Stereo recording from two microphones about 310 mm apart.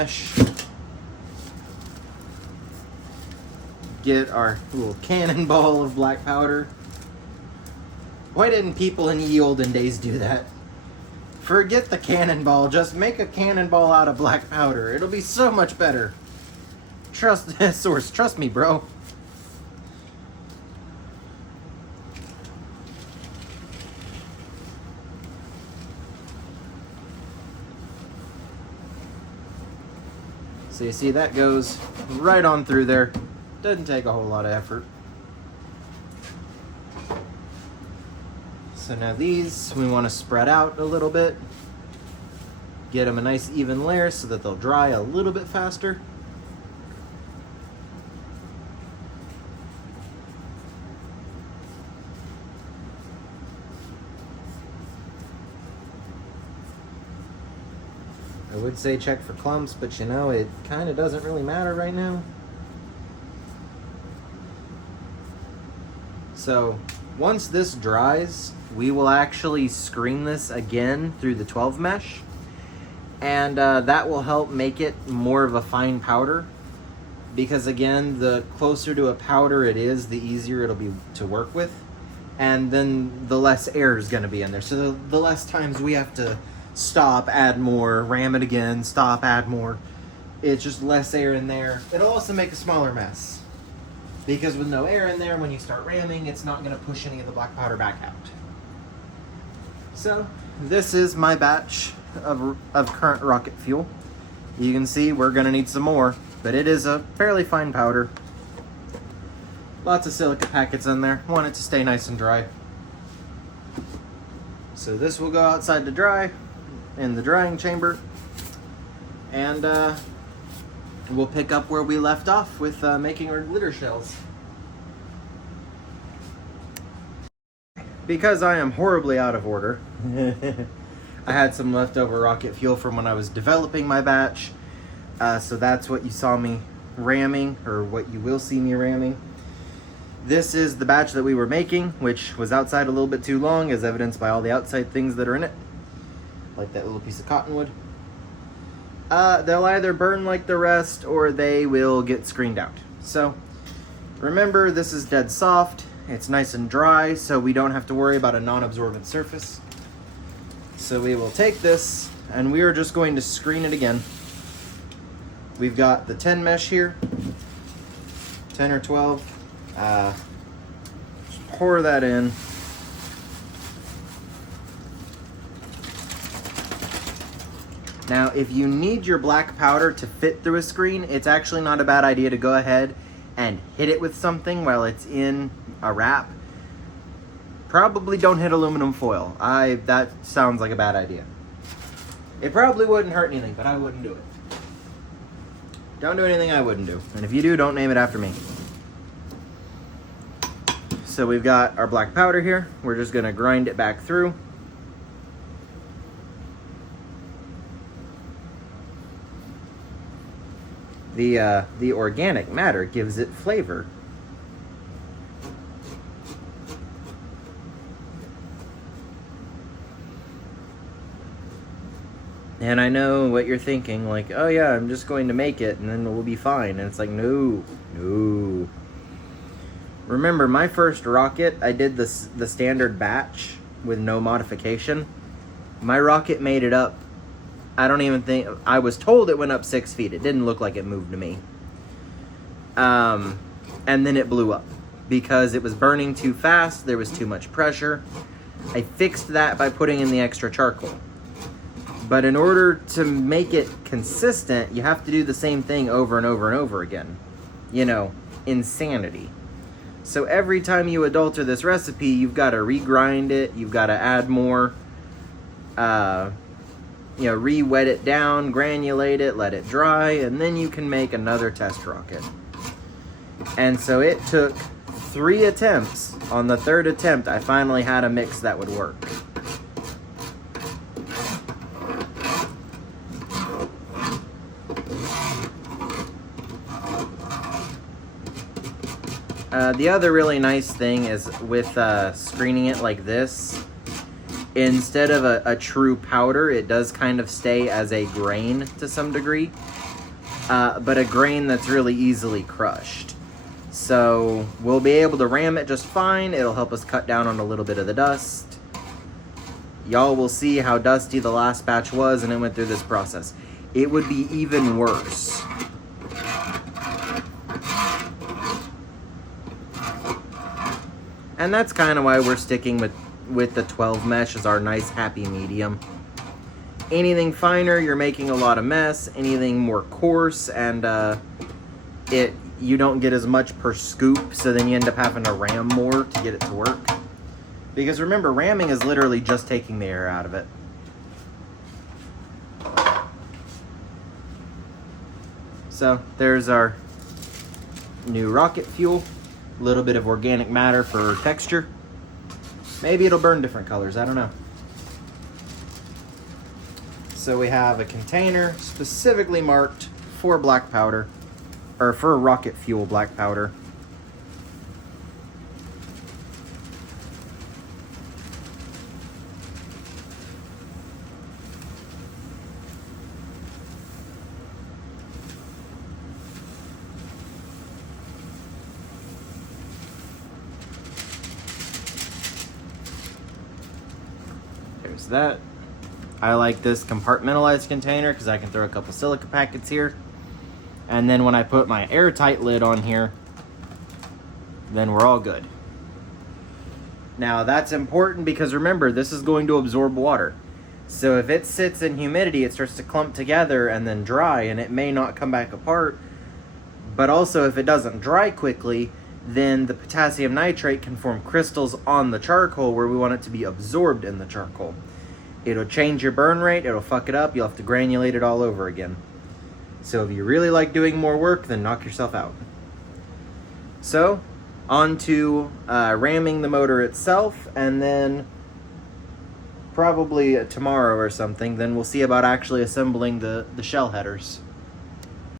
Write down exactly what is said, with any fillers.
Get our little cannonball of black powder. Why didn't people in ye olden days do that? Forget the cannonball, just make a cannonball out of black powder. It'll be so much better. Trust this source, trust me, bro. So you see, that goes right on through there. Doesn't take a whole lot of effort. So now these, we want to spread out a little bit. Get them a nice even layer so that they'll dry a little bit faster. I would say check for clumps, but you know, it kind of doesn't really matter right now. So once this dries, we will actually screen this again through the twelve mesh, and uh, that will help make it more of a fine powder, because again, the closer to a powder it is, the easier it'll be to work with, and then the less air is going to be in there. So the, the less times we have to stop, add more, ram it again, stop, add more. It's just less air in there. It'll also make a smaller mess, because with no air in there, when you start ramming, it's not going to push any of the black powder back out. So this is my batch of, of current rocket fuel. You can see we're going to need some more, but it is a fairly fine powder. Lots of silica packets in there. Want it to stay nice and dry. So this will go outside to dry in the drying chamber, and uh, we'll pick up where we left off with uh, making our glitter shells. Because I am horribly out of order, I had some leftover rocket fuel from when I was developing my batch, uh, so that's what you saw me ramming, or what you will see me ramming. This is the batch that we were making, which was outside a little bit too long, as evidenced by all the outside things that are in it, like that little piece of cottonwood. Uh, they'll either burn like the rest, or they will get screened out. So remember, this is dead soft. It's nice and dry, so we don't have to worry about a non-absorbent surface. So we will take this, and we are just going to screen it again. We've got the ten mesh here, ten or twelve. Uh, just pour that in. Now, if you need your black powder to fit through a screen, it's actually not a bad idea to go ahead and hit it with something while it's in a wrap. Probably don't hit aluminum foil. I that sounds like a bad idea. It probably wouldn't hurt anything, but I wouldn't do it. Don't do anything I wouldn't do. And if you do, don't name it after me. So we've got our black powder here. We're just gonna grind it back through. The, uh, the organic matter gives it flavor. And I know what you're thinking, like, oh yeah, I'm just going to make it and then we'll be fine. And it's like, no, no. Remember, my first rocket, I did this, the standard batch with no modification. My rocket made it up I don't even think... I was told it went up six feet. It didn't look like it moved to me. Um, and then it blew up because it was burning too fast. There was too much pressure. I fixed that by putting in the extra charcoal. But in order to make it consistent, you have to do the same thing over and over and over again. You know, insanity. So every time you adulter this recipe, you've got to regrind it. You've got to add more... Uh... You know, re-wet it down, granulate it, let it dry, and then you can make another test rocket. And so it took three attempts. On the third attempt, I finally had a mix that would work. Uh, the other really nice thing is with uh, screening it like this, instead of a, a true powder, it does kind of stay as a grain to some degree, uh, but a grain that's really easily crushed. So we'll be able to ram it just fine. It'll help us cut down on a little bit of the dust. Y'all will see how dusty the last batch was, and it went through this process. It would be even worse. And that's kind of why we're sticking with with the twelve mesh as our nice happy medium. Anything finer, you're making a lot of mess. Anything more coarse, and uh, it you don't get as much per scoop, so then you end up having to ram more to get it to work. Because remember, ramming is literally just taking the air out of it. So there's our new rocket fuel. A little bit of organic matter for texture. Maybe it'll burn different colors, I don't know. So we have a container specifically marked for black powder, or for rocket fuel black powder. That I like this compartmentalized container because I can throw a couple silica packets here, and then when I put my airtight lid on here, then we're all good. Now that's important because remember, this is going to absorb water, so if it sits in humidity, it starts to clump together and then dry, and it may not come back apart. But also, if it doesn't dry quickly, then the potassium nitrate can form crystals on the charcoal where we want it to be absorbed in the charcoal. It'll change your burn rate, it'll fuck it up, you'll have to granulate it all over again. So if you really like doing more work, then knock yourself out. So, on to uh, ramming the motor itself, and then probably tomorrow or something, then we'll see about actually assembling the, the shell headers.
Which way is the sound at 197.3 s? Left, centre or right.
Centre.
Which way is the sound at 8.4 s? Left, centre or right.
Centre.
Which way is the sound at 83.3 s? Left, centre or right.
Centre.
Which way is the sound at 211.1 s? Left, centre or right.
Centre.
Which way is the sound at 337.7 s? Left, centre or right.
Centre.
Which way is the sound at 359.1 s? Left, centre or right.
Right.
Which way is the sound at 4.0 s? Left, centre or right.
Centre.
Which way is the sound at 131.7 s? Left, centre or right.
Centre.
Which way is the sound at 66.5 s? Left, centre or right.
Centre.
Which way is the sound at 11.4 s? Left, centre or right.
Centre.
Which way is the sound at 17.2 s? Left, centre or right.
Centre.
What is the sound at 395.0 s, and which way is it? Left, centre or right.
Speech, centre.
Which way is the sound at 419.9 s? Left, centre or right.
Centre.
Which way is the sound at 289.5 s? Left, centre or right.
Centre.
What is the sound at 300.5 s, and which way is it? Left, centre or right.
Speech, centre.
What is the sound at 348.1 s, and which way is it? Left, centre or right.
Speech, centre.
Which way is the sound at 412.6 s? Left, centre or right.
Centre.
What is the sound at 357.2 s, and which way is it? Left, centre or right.
Speech, right.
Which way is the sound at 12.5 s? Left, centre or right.
Right.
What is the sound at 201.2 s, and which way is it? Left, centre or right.
A man's voice, centre.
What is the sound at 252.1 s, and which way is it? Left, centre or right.
Speech, centre.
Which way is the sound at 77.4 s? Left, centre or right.
Centre.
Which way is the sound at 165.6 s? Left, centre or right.
Centre.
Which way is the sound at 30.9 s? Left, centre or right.
Centre.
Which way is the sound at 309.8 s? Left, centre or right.
Centre.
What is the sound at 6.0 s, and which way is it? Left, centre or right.
Speech, right.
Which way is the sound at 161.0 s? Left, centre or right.
Centre.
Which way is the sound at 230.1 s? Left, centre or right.
Centre.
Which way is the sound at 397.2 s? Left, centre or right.
Centre.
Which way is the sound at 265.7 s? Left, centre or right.
Centre.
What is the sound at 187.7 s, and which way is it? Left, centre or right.
A man's voice, centre.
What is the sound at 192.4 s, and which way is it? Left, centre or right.
A man's voice, centre.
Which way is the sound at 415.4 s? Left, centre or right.
Centre.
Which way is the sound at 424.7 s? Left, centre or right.
Centre.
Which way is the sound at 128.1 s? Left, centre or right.
Centre.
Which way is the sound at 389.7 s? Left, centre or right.
Centre.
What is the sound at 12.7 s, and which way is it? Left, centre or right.
Speech, right.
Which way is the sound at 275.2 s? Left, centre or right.
Centre.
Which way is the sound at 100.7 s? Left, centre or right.
Centre.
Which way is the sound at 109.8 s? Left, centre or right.
Centre.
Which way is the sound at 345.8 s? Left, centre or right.
Centre.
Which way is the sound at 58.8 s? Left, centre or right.
Centre.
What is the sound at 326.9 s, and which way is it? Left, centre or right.
A man's voice, centre.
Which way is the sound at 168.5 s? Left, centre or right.
Right.